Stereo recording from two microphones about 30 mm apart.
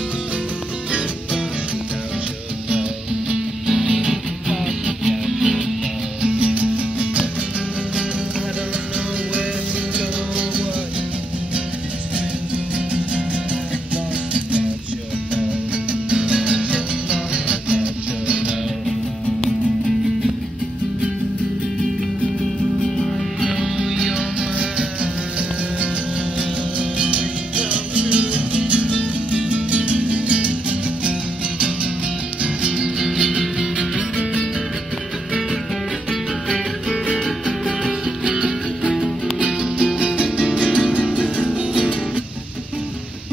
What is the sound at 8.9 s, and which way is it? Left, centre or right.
Music, right.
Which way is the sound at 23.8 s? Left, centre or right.
Centre.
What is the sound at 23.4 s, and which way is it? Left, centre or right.
Music, centre.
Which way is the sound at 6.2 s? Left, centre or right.
Right.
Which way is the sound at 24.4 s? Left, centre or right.
Right.